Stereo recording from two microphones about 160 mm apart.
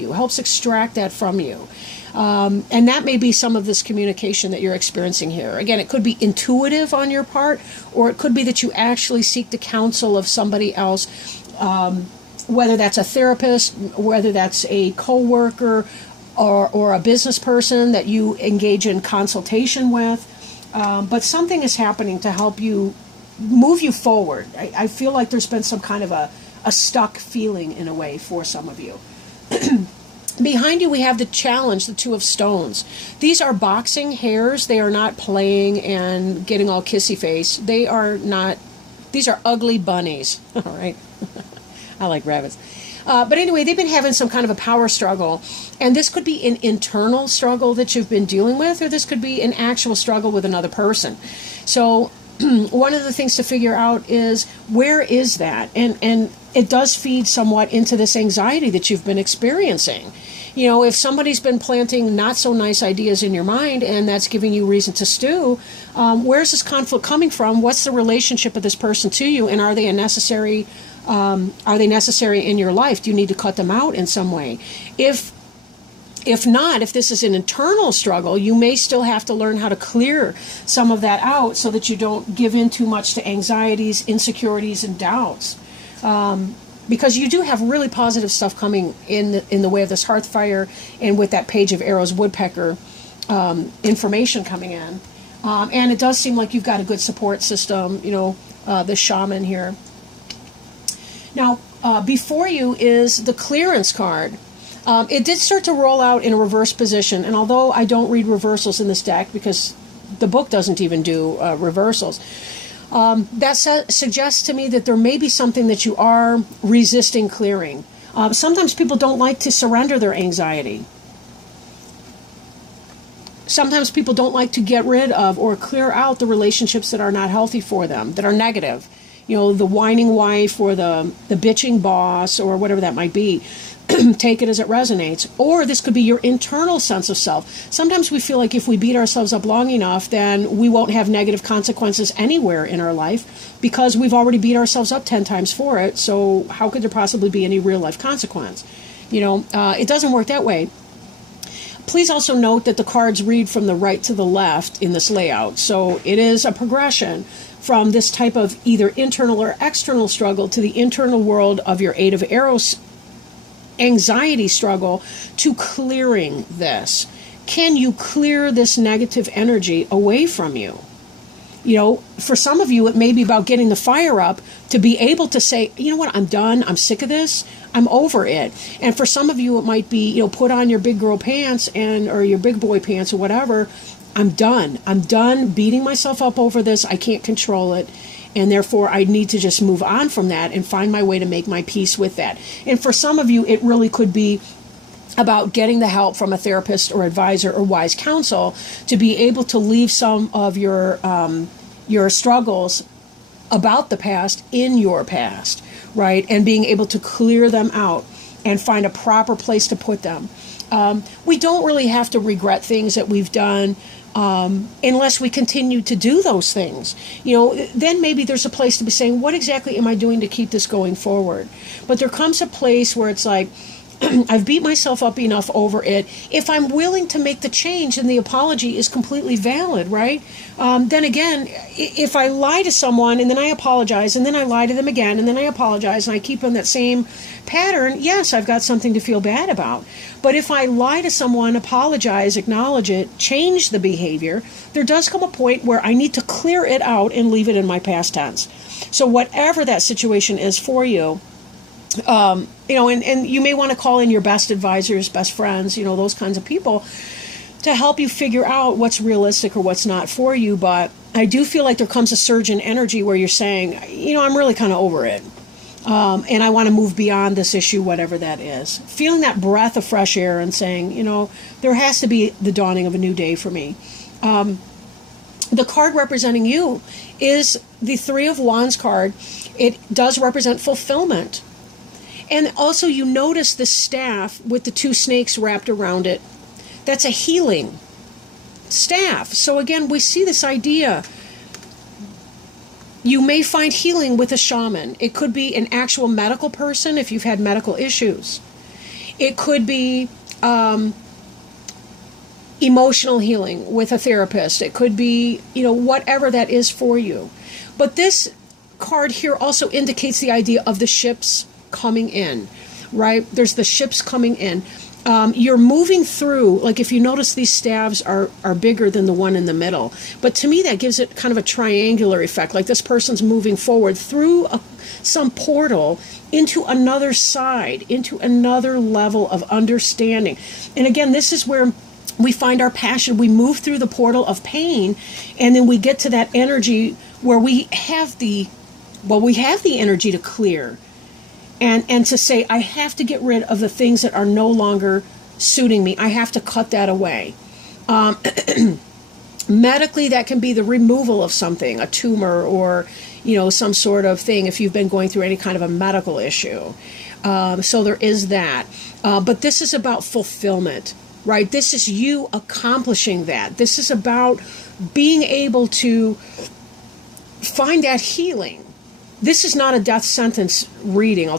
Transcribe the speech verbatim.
It helps extract that from you. Um, and that may be some of this communication that you're experiencing here. Again, it could be intuitive on your part, or it could be that you actually seek the counsel of somebody else, um, whether that's a therapist, whether that's a coworker, or, or a business person that you engage in consultation with. Um, but something is happening to help you move you forward. I, I feel like there's been some kind of a, a stuck feeling in a way for some of you. Behind you, we have the challenge, the Two of Stones. These are boxing hairs. They are not playing and getting all kissy face. They are not, these are ugly bunnies. All right. I like rabbits. Uh, but anyway, they've been having some kind of a power struggle. And this could be an internal struggle that you've been dealing with, or this could be an actual struggle with another person. So one of the things to figure out is, where is that? And, and it does feed somewhat into this anxiety that you've been experiencing. You know, if somebody's been planting not so nice ideas in your mind and that's giving you reason to stew, um, where's this conflict coming from? What's the relationship of this person to you? And are they a necessary, um, are they necessary in your life? Do you need to cut them out in some way? If If not, if this is an internal struggle, you may still have to learn how to clear some of that out so that you don't give in too much to anxieties, insecurities, and doubts. Um, because you do have really positive stuff coming in the, in the way of this hearth fire, and with that Page of Arrows woodpecker um, information coming in. Um, and it does seem like you've got a good support system, you know, uh, the shaman here. Now, uh, before you is the clearance card. Um, it did start to roll out in a reverse position, and although I don't read reversals in this deck because the book doesn't even do uh, reversals, um, that su- suggests to me that there may be something that you are resisting clearing. Uh, sometimes people don't like to surrender their anxiety. Sometimes people don't like to get rid of or clear out the relationships that are not healthy for them, that are negative. You know, the whining wife or the, the bitching boss or whatever that might be. Take it as it resonates. Or this could be your internal sense of self. Sometimes we feel like if we beat ourselves up long enough, then we won't have negative consequences anywhere in our life because we've already beat ourselves up ten times for it. So how could there possibly be any real life consequence? You know, uh, it doesn't work that way. Please also note that the cards read from the right to the left in this layout. So it is a progression from this type of either internal or external struggle to the internal world of your Eight of Arrows anxiety struggle to clearing this. Can you clear this negative energy away from you? You know, for some of you, it may be about getting the fire up to be able to say, you know what, I'm done. I'm sick of this. I'm over it. And for some of you, it might be, you know, put on your big girl pants and or your big boy pants or whatever. I'm done. I'm done beating myself up over this. I can't control it. And therefore, I need to just move on from that and find my way to make my peace with that. And for some of you, it really could be about getting the help from a therapist or advisor or wise counsel to be able to leave some of your um, your struggles about the past in your past, right? And being able to clear them out and find a proper place to put them. Um, we don't really have to regret things that we've done um, unless we continue to do those things. You know, then maybe there's a place to be saying, what exactly am I doing to keep this going forward? But there comes a place where it's like, I've beat myself up enough over it. If I'm willing to make the change and the apology is completely valid, right? Um, then again, if I lie to someone and then I apologize and then I lie to them again and then I apologize and I keep on that same pattern, yes, I've got something to feel bad about. But if I lie to someone, apologize, acknowledge it, change the behavior, there does come a point where I need to clear it out and leave it in my past tense. So whatever that situation is for you, Um, you know, and, and you may want to call in your best advisors, best friends, you know, those kinds of people to help you figure out what's realistic or what's not for you. But I do feel like there comes a surge in energy where you're saying, you know, I'm really kind of over it. Um, and I want to move beyond this issue, whatever that is. Feeling that breath of fresh air and saying, you know, there has to be the dawning of a new day for me. Um, the card representing you is the Three of Wands card. It does represent fulfillment. And also you notice the staff with the two snakes wrapped around it. That's a healing staff. So again, we see this idea. You may find healing with a shaman. It could be an actual medical person if you've had medical issues. It could be um, emotional healing with a therapist. It could be, you know, whatever that is for you. But this card here also indicates the idea of the ships coming in, right? There's the ships coming in. Um, you're moving through, like if you notice these staves are, are bigger than the one in the middle. But to me, that gives it kind of a triangular effect, like this person's moving forward through a, some portal into another side, into another level of understanding. And again, this is where we find our passion. We move through the portal of pain, and then we get to that energy where we have the, well, we have the energy to clear. And and to say, I have to get rid of the things that are no longer suiting me. I have to cut that away. Um, medically, that can be the removal of something, a tumor or, you know, some sort of thing if you've been going through any kind of a medical issue. Um, so there is that. Uh, but this is about fulfillment, right? This is you accomplishing that. This is about being able to find that healing. This is not a death sentence reading. I'll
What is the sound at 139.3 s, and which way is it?
Speech, 55° left (ahead or behind).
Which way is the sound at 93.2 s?
60° left (ahead or behind).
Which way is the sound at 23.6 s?
55° left (ahead or behind).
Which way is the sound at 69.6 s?
60° left (ahead or behind).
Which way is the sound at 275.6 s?
50° left (ahead or behind).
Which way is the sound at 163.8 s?
60° left (ahead or behind).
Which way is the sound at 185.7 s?
55° left (ahead or behind).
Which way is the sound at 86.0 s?
55° left (ahead or behind).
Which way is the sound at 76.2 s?
60° left (ahead or behind).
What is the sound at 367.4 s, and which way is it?
Speech, 55° left (ahead or behind).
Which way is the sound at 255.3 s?
60° left (ahead or behind).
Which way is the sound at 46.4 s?
60° left (ahead or behind).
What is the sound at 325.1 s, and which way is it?
A woman's voice, 55° left (ahead or behind).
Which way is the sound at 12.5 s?
60° left (ahead or behind).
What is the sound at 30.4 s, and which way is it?
Speech, 60° left (ahead or behind).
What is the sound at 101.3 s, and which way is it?
A woman's voice, 55° left (ahead or behind).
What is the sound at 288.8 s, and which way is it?
Speech, 60° left (ahead or behind).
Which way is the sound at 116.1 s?
55° left (ahead or behind).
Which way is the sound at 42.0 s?
55° left (ahead or behind).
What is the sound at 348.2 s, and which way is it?
Throat clearing, 55° left (ahead or behind).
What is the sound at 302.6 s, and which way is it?
A woman's voice, 55° left (ahead or behind).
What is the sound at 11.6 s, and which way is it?
Speech, 50° left (ahead or behind).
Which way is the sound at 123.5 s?
55° left (ahead or behind).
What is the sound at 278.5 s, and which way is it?
Speech, 50° left (ahead or behind).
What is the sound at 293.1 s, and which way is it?
Speech, 55° left (ahead or behind).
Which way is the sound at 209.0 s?
55° left (ahead or behind).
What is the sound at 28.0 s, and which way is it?
Speech, 55° left (ahead or behind).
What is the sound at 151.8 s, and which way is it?
Speech, 55° left (ahead or behind).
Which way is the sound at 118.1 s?
40° left (ahead or behind).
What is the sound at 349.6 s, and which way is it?
Speech, 60° left (ahead or behind).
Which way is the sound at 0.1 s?
65° left (ahead or behind).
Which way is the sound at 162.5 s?
60° left (ahead or behind).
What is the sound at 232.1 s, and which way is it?
Speech, 40° left (ahead or behind).